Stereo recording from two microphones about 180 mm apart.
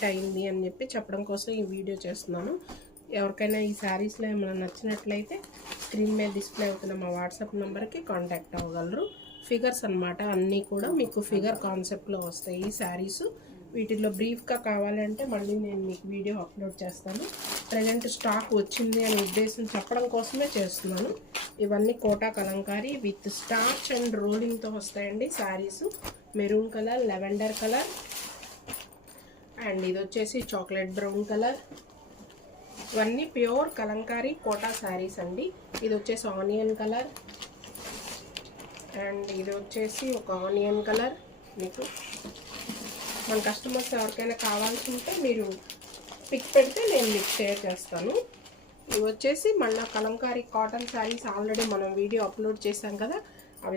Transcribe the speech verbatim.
అయింది అని చెప్పి చెప్పడం కోసం ఈ వీడియో చేస్తున్నాను. ఎవరికైనా ఈ శారీస్లో ఏమైనా నచ్చినట్లయితే స్క్రీన్ మీద డిస్ప్లే అవుతున్న మా వాట్సాప్ నెంబర్కి కాంటాక్ట్ అవ్వగలరు. ఫిగర్స్ అన్నమాట, అన్నీ కూడా మీకు ఫిగర్ కాన్సెప్ట్లో వస్తాయి ఈ శారీస్. వీటిల్లో బ్రీఫ్గా కావాలంటే మళ్ళీ నేను మీకు వీడియో అప్లోడ్ చేస్తాను. ప్రజెంట్ స్టాక్ వచ్చింది అనే ఉద్దేశం చెప్పడం కోసమే చేస్తున్నాను. ఇవన్నీ quota Kalamkari with starch and రోలింగ్తో వస్తాయండి saris. Maroon colour, lavender colour, and ఇది వచ్చేసి చాక్లెట్ బ్రౌన్ కలర్. ఇవన్నీ ప్యూర్ కలంకారీ కోటా శారీస్ అండి. ఇది వచ్చేసి ఆనియన్ కలర్, అండ్ ఇది వచ్చేసి ఒక ఆనియన్ కలర్. మీకు మన కస్టమర్స్ ఎవరికైనా కావాల్సి ఉంటే మీరు పిక్ పెడితే నేను మీకు షేర్ చేస్తాను. ఇవి వచ్చేసి మళ్ళీ కలంకారీ కాటన్ శారీస్ ఆల్రెడీ మనం వీడియో అప్లోడ్ చేశాం కదా,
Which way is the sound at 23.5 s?
60° left (ahead or behind).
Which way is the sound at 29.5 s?
65° left (ahead or behind).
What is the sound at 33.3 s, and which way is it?
Speech, 65° left (ahead or behind).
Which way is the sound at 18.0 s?
70° left (ahead or behind).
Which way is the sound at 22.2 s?
50° left (ahead or behind).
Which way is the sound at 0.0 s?
60° left (ahead or behind).